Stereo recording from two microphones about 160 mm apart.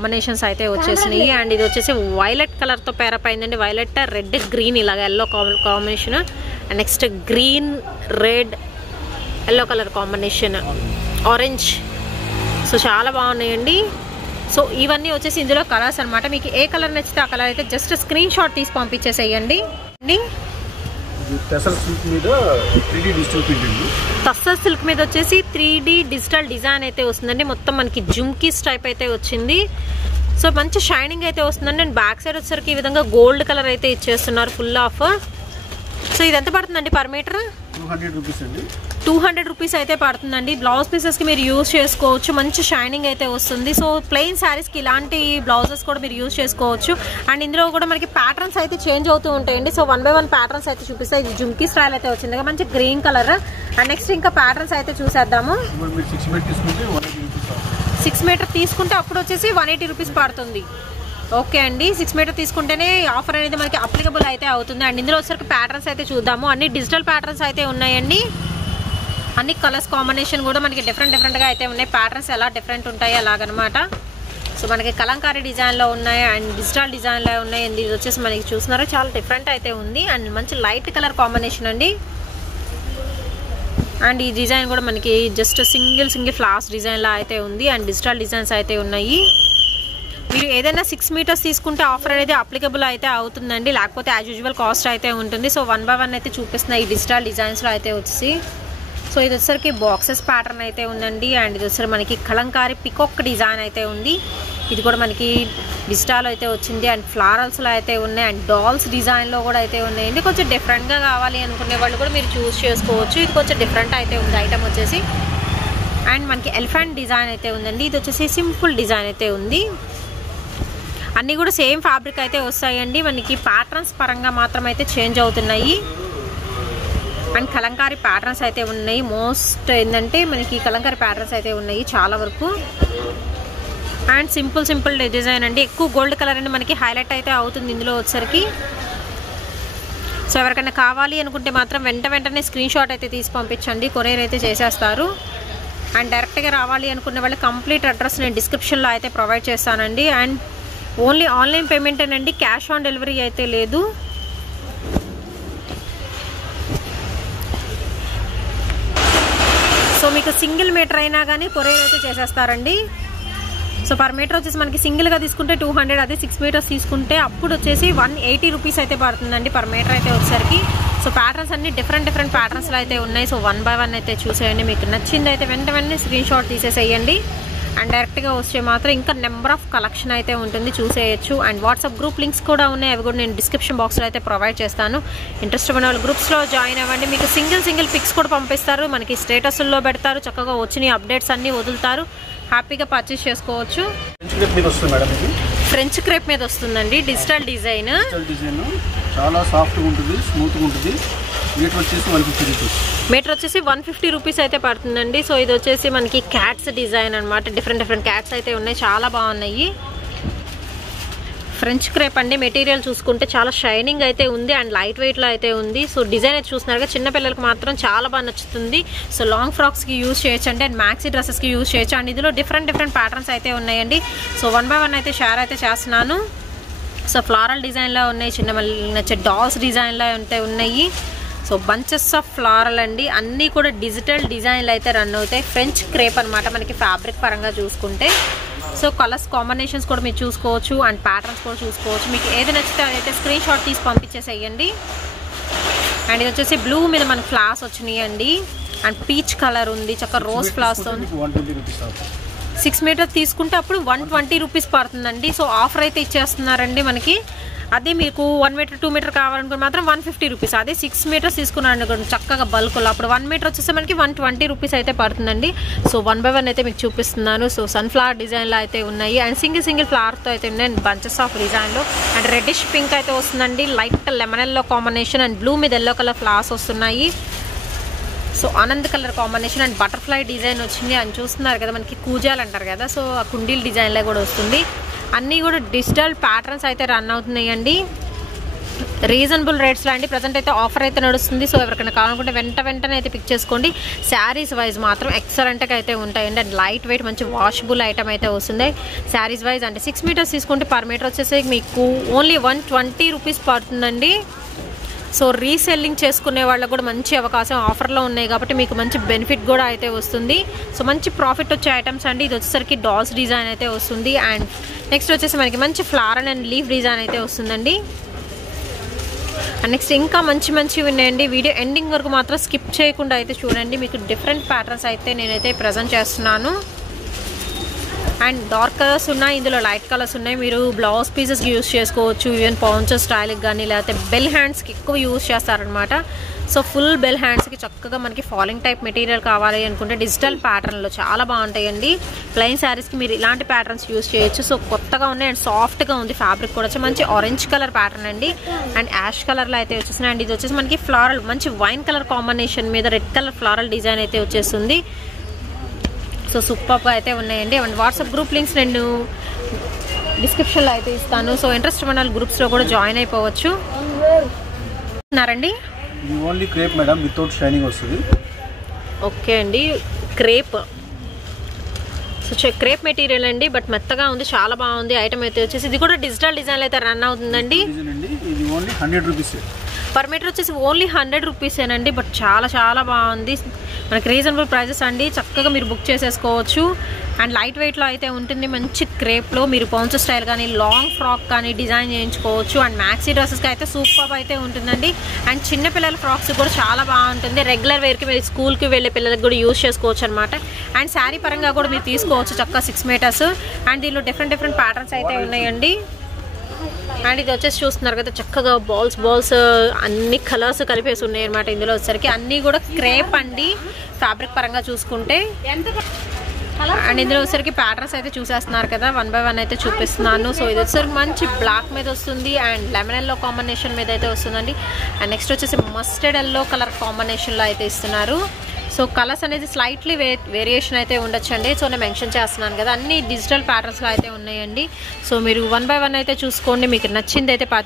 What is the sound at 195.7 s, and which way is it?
Speech, centre (ahead or behind).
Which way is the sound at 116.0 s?
10° left (ahead or behind).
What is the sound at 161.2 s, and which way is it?
A woman's voice, 20° left (ahead or behind).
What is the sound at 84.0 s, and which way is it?
Speech, 5° left (ahead or behind).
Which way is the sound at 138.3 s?
5° left (ahead or behind).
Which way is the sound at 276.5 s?
5° right (ahead or behind).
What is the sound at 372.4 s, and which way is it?
Speech, 5° left (ahead or behind).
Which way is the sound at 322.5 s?
Centre (ahead or behind).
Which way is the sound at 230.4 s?
Centre (ahead or behind).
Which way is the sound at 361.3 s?
5° right (ahead or behind).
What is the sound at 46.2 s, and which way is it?
A woman's voice, 10° left (ahead or behind).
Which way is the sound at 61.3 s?
5° left (ahead or behind).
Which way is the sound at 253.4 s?
5° left (ahead or behind).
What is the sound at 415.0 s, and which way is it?
A woman's voice, 5° right (ahead or behind).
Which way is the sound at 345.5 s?
5° right (ahead or behind).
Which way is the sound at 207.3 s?
Centre (ahead or behind).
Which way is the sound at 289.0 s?
Centre (ahead or behind).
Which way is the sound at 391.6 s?
Centre (ahead or behind).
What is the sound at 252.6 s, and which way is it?
Speech, 5° left (ahead or behind).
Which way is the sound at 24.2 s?
5° right (ahead or behind).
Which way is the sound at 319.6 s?
5° right (ahead or behind).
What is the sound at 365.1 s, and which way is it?
Speech, 5° right (ahead or behind).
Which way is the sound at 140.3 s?
5° right (ahead or behind).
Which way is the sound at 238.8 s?
5° left (ahead or behind).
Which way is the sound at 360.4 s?
10° left (ahead or behind).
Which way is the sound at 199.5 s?
15° right (ahead or behind).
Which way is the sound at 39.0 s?
Centre (ahead or behind).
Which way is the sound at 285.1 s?
5° left (ahead or behind).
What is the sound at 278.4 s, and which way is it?
A woman's voice, 5° right (ahead or behind).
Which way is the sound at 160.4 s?
15° left (ahead or behind).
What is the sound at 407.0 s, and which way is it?
Speech, 5° right (ahead or behind).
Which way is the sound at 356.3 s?
5° left (ahead or behind).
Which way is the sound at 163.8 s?
15° left (ahead or behind).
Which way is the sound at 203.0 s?
Centre (ahead or behind).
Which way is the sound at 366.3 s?
20° right (ahead or behind).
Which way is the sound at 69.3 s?
10° left (ahead or behind).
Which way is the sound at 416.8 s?
Centre (ahead or behind).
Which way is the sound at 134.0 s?
5° left (ahead or behind).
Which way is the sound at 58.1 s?
10° left (ahead or behind).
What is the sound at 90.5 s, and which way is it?
Speech, centre (ahead or behind).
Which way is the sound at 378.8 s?
15° right (ahead or behind).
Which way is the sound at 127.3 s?
5° left (ahead or behind).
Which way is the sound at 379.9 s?
Centre (ahead or behind).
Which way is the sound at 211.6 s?
Centre (ahead or behind).